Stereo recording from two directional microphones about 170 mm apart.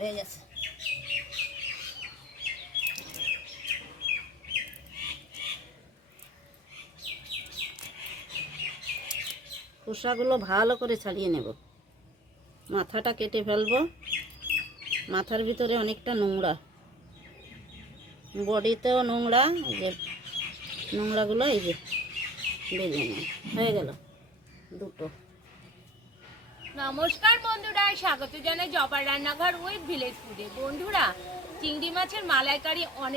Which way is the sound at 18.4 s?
25° right (ahead or behind).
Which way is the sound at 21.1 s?
35° right (ahead or behind).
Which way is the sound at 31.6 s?
Centre (ahead or behind).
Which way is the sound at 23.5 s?
25° right (ahead or behind).